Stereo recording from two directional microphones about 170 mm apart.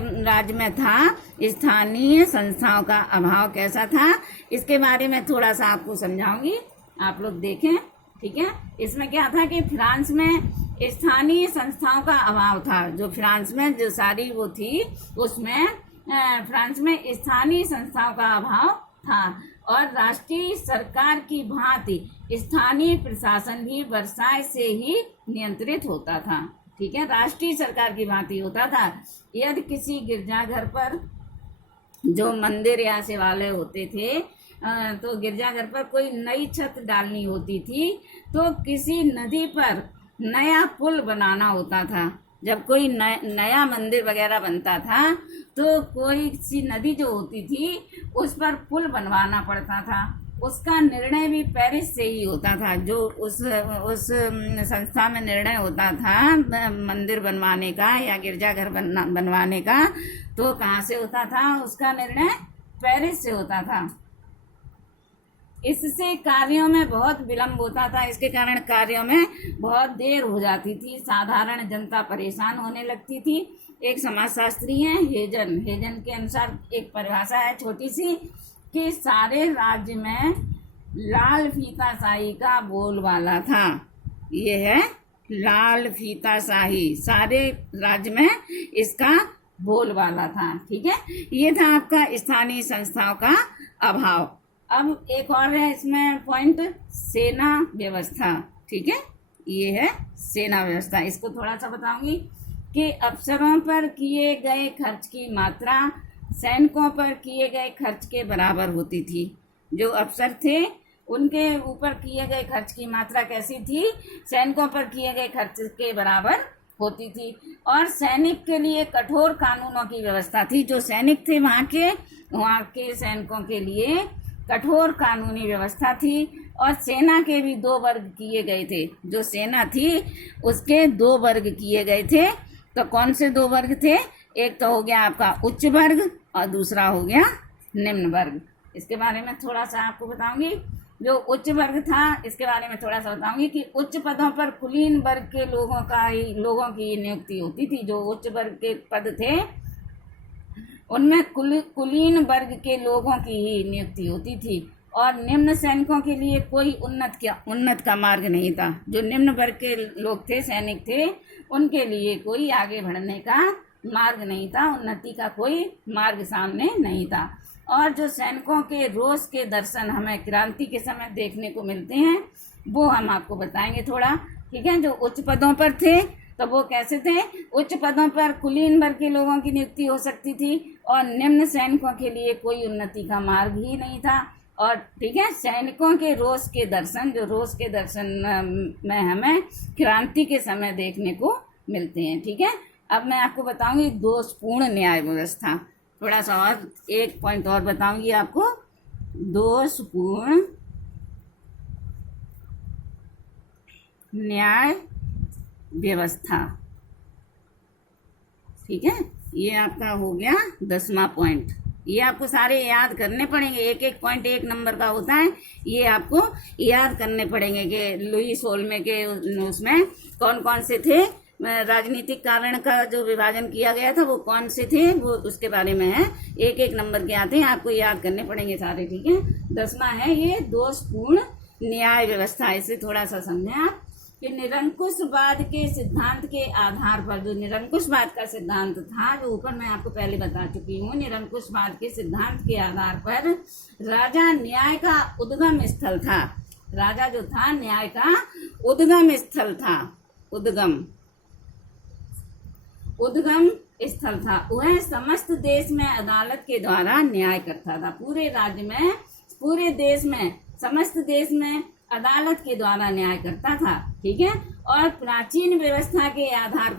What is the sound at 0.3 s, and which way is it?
A woman's voice, 45° left (ahead or behind).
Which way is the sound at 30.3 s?
70° left (ahead or behind).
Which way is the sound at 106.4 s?
65° left (ahead or behind).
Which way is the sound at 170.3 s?
55° left (ahead or behind).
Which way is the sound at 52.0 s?
60° left (ahead or behind).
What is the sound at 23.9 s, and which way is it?
A woman's voice, 70° left (ahead or behind).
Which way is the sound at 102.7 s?
65° left (ahead or behind).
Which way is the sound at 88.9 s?
55° left (ahead or behind).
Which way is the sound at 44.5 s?
50° left (ahead or behind).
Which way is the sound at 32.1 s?
45° left (ahead or behind).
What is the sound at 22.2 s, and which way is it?
Speech, 60° left (ahead or behind).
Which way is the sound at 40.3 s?
65° left (ahead or behind).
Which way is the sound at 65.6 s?
65° left (ahead or behind).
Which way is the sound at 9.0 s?
60° left (ahead or behind).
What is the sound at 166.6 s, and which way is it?
A woman's voice, 25° left (ahead or behind).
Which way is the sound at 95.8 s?
60° left (ahead or behind).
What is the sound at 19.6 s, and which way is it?
A woman's voice, 60° left (ahead or behind).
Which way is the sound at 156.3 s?
60° left (ahead or behind).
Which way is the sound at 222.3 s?
50° left (ahead or behind).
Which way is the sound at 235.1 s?
60° left (ahead or behind).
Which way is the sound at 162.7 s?
25° left (ahead or behind).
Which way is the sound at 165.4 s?
55° left (ahead or behind).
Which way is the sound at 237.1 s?
60° left (ahead or behind).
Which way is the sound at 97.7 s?
60° left (ahead or behind).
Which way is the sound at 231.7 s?
55° left (ahead or behind).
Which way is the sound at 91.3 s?
55° left (ahead or behind).